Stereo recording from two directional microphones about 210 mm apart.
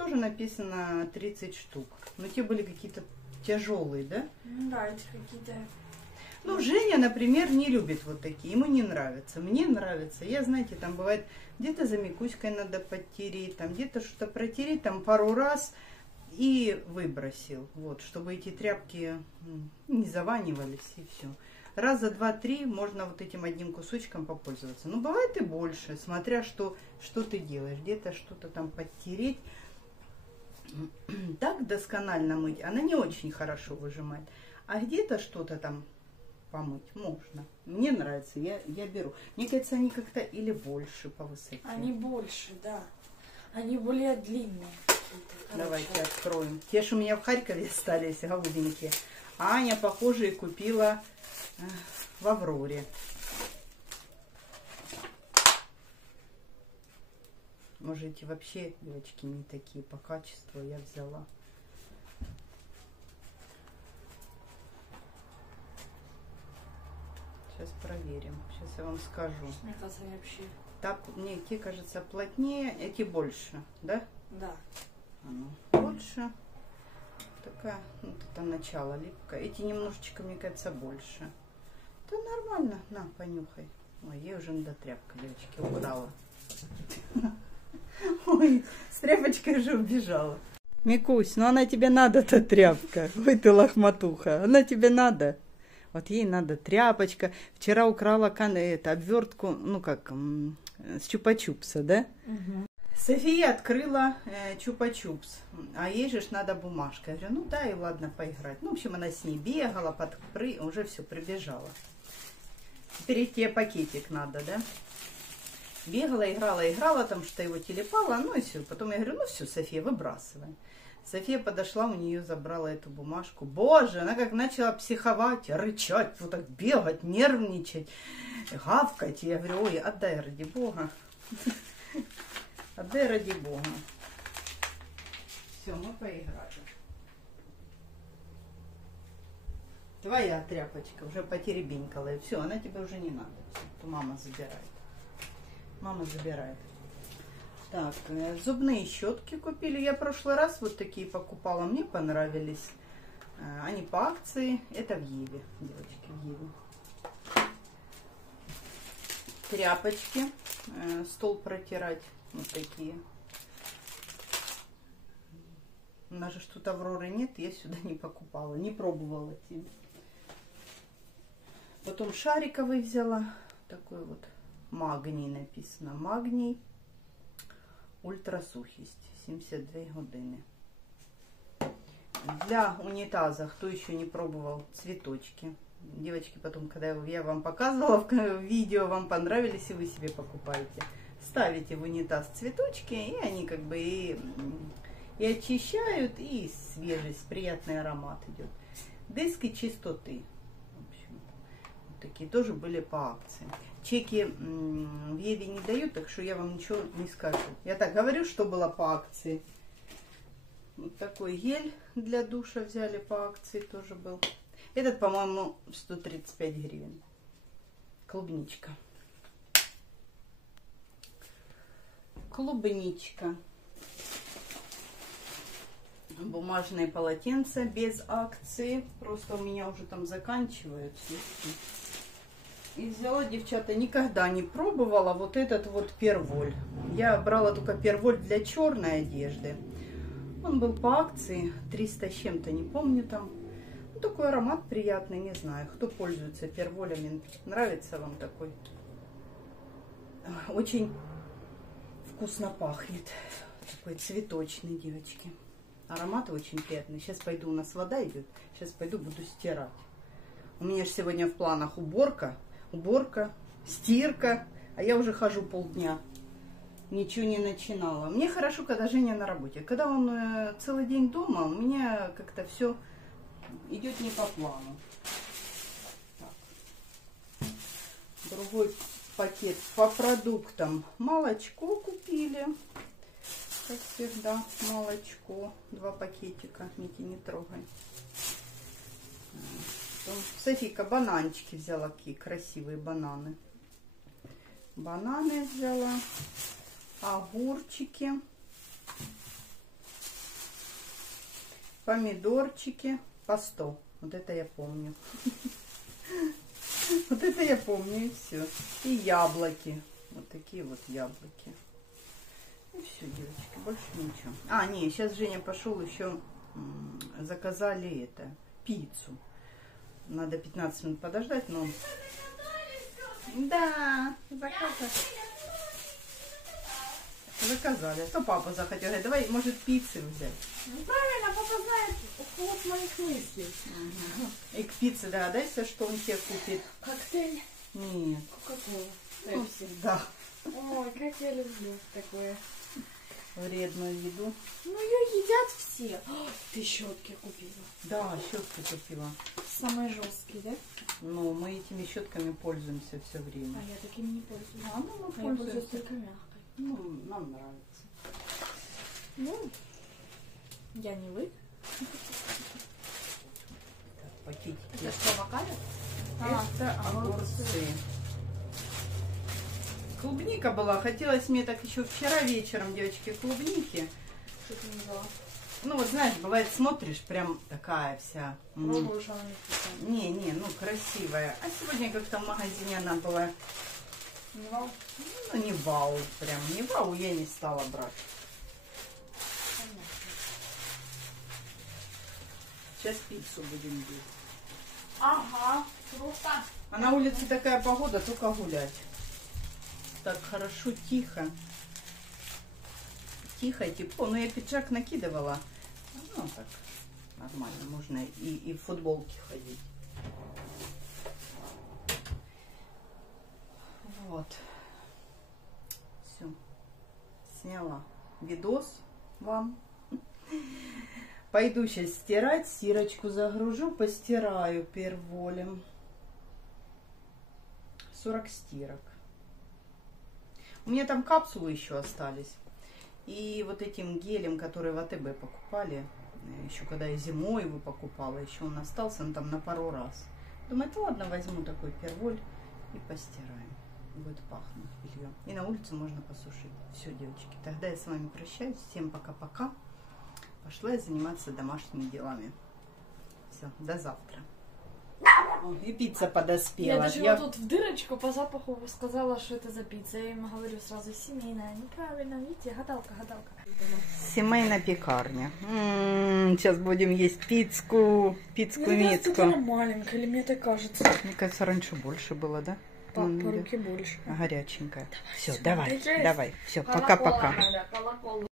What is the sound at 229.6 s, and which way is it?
Speech, 5° right (ahead or behind).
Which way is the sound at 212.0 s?
Centre (ahead or behind).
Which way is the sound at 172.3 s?
5° left (ahead or behind).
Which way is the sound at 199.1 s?
10° left (ahead or behind).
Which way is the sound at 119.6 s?
Centre (ahead or behind).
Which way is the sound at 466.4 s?
Centre (ahead or behind).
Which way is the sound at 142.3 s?
5° left (ahead or behind).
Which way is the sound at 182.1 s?
15° left (ahead or behind).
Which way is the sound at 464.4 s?
15° left (ahead or behind).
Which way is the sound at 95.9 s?
Centre (ahead or behind).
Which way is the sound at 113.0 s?
5° right (ahead or behind).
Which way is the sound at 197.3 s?
5° left (ahead or behind).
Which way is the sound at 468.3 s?
30° left (ahead or behind).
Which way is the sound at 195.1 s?
5° left (ahead or behind).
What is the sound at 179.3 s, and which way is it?
Speech, 10° left (ahead or behind).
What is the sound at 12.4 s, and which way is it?
Speech, 5° left (ahead or behind).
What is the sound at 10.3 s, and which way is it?
Speech, centre (ahead or behind).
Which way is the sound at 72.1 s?
5° left (ahead or behind).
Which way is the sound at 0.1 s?
5° left (ahead or behind).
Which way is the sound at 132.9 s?
Centre (ahead or behind).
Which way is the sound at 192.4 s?
5° left (ahead or behind).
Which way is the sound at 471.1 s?
20° left (ahead or behind).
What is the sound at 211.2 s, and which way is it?
Speech, 15° left (ahead or behind).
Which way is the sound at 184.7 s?
10° left (ahead or behind).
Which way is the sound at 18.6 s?
Centre (ahead or behind).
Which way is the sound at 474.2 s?
35° left (ahead or behind).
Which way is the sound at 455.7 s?
30° right (ahead or behind).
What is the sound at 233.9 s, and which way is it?
Speech, 5° left (ahead or behind).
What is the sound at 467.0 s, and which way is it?
Speech, 25° left (ahead or behind).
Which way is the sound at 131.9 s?
5° left (ahead or behind).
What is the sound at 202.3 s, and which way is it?
A woman's voice, 5° left (ahead or behind).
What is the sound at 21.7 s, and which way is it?
Speech, 5° left (ahead or behind).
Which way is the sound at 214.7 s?
Centre (ahead or behind).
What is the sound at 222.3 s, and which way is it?
A woman's voice, 20° left (ahead or behind).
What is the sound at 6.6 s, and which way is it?
Speech, centre (ahead or behind).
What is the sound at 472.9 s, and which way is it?
Speech, 50° left (ahead or behind).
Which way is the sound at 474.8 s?
Centre (ahead or behind).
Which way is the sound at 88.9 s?
10° right (ahead or behind).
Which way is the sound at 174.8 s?
10° left (ahead or behind).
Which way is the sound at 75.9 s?
10° left (ahead or behind).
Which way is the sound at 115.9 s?
Centre (ahead or behind).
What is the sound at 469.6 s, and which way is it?
Speech, 60° left (ahead or behind).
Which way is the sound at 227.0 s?
10° left (ahead or behind).